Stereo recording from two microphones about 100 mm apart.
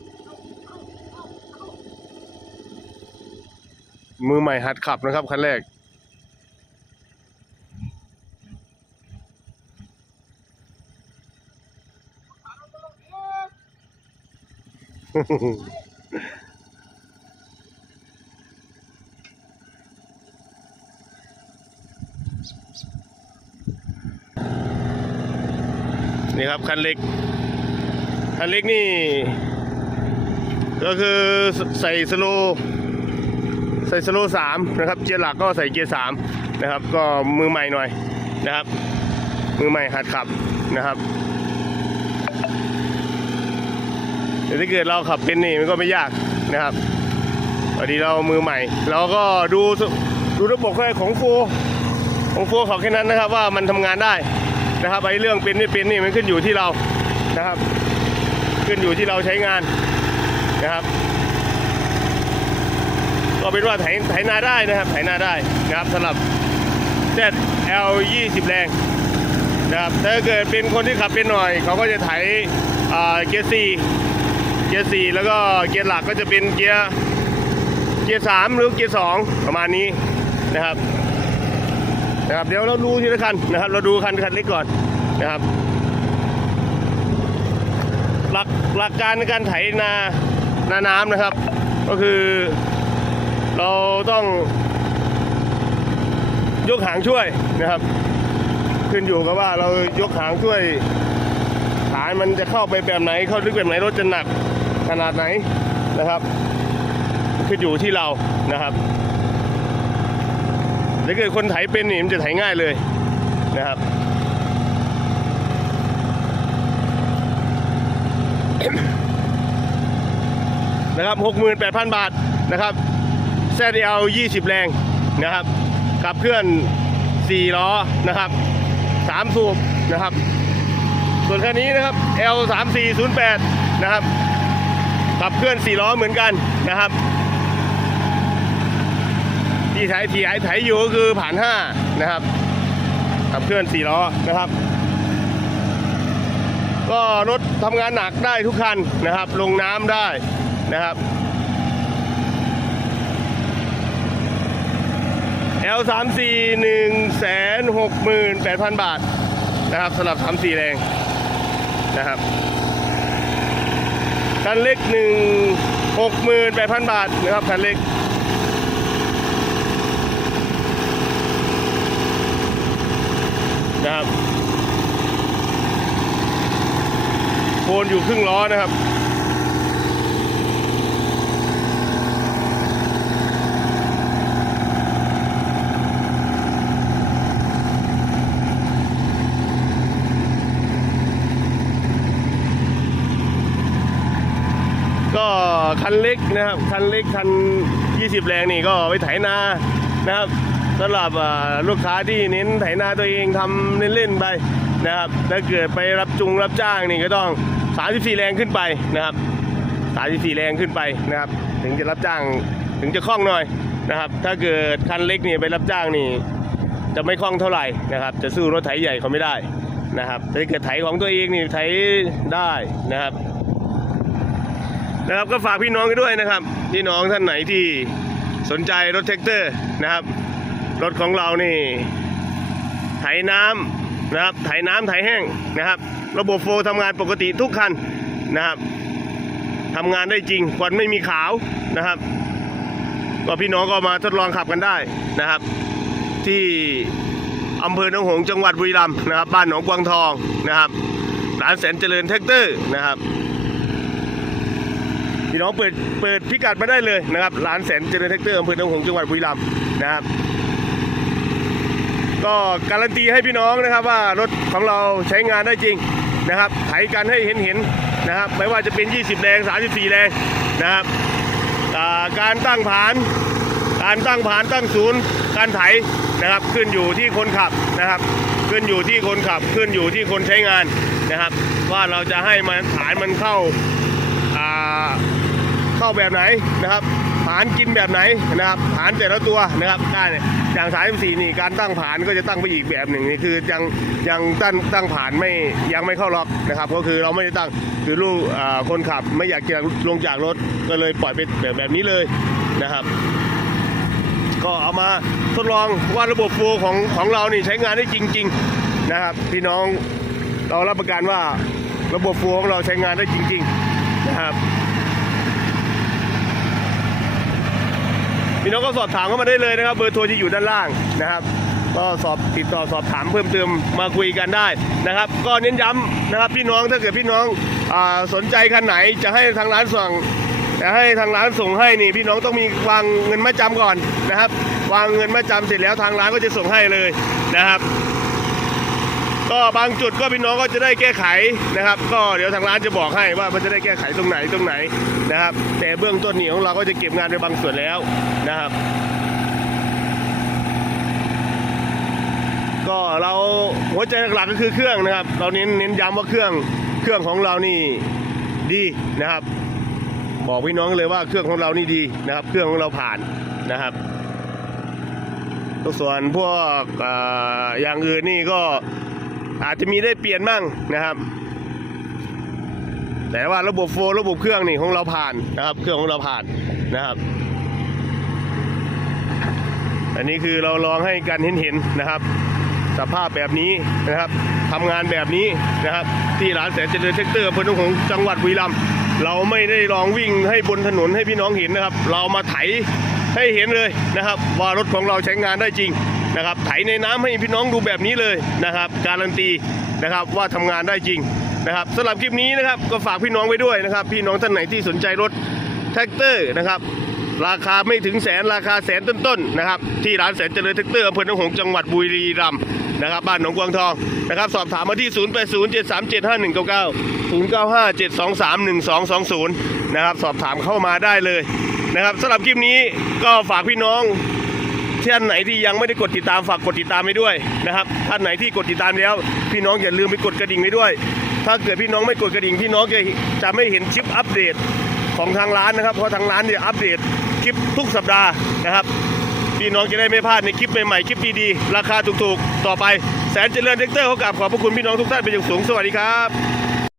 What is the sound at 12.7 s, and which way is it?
Vehicle, 15° right (ahead or behind).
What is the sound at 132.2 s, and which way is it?
Speech, centre (ahead or behind).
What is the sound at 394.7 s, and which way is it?
Speech, 20° left (ahead or behind).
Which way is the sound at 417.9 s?
5° left (ahead or behind).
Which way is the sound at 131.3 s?
15° right (ahead or behind).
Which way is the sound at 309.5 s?
30° left (ahead or behind).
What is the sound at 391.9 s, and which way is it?
Speech, 10° left (ahead or behind).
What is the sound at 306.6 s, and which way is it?
Speech, centre (ahead or behind).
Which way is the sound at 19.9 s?
50° left (ahead or behind).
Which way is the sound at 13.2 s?
15° right (ahead or behind).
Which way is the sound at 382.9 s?
25° right (ahead or behind).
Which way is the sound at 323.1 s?
15° left (ahead or behind).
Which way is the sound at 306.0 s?
10° right (ahead or behind).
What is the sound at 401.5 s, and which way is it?
Speech, centre (ahead or behind).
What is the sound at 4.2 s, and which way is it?
Speech, centre (ahead or behind).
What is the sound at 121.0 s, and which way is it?
Speech, 15° left (ahead or behind).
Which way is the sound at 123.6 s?
10° left (ahead or behind).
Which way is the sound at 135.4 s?
5° right (ahead or behind).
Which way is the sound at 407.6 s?
30° right (ahead or behind).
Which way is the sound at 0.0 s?
40° left (ahead or behind).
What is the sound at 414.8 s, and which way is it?
Speech, 10° right (ahead or behind).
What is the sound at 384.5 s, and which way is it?
Speech, 10° right (ahead or behind).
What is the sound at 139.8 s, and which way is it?
Speech, 5° left (ahead or behind).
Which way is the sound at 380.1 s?
20° right (ahead or behind).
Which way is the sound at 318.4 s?
10° left (ahead or behind).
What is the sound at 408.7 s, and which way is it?
Speech, 20° right (ahead or behind).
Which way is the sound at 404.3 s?
20° right (ahead or behind).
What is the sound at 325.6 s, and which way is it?
Speech, 30° right (ahead or behind).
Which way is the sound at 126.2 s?
5° right (ahead or behind).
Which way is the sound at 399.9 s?
15° left (ahead or behind).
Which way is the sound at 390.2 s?
20° right (ahead or behind).